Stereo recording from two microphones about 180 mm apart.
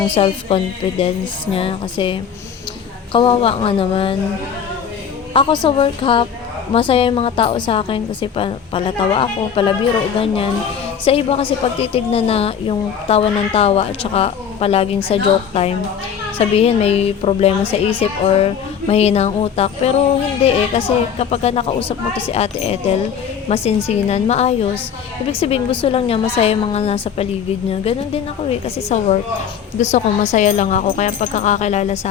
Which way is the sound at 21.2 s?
35° left (ahead or behind).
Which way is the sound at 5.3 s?
30° left (ahead or behind).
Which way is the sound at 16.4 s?
35° left (ahead or behind).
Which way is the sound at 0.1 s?
30° left (ahead or behind).